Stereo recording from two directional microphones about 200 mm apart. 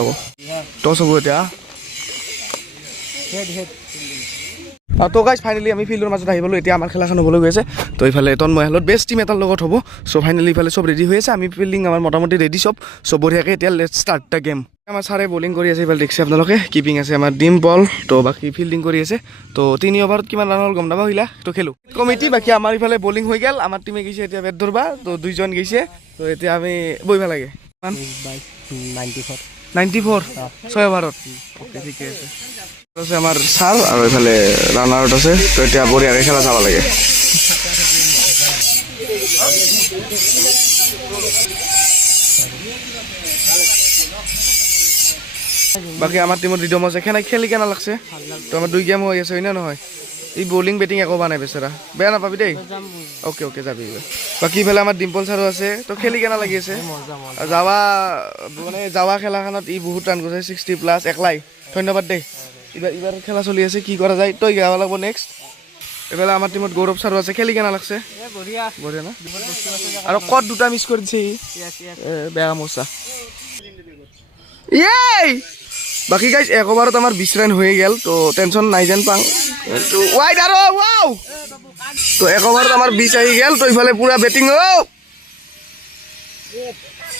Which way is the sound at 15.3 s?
15° right (ahead or behind).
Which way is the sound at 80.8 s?
20° right (ahead or behind).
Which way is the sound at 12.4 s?
30° right (ahead or behind).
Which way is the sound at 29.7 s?
5° left (ahead or behind).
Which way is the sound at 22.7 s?
15° right (ahead or behind).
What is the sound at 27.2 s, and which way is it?
Speech, centre (ahead or behind).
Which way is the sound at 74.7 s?
5° right (ahead or behind).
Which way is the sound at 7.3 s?
10° left (ahead or behind).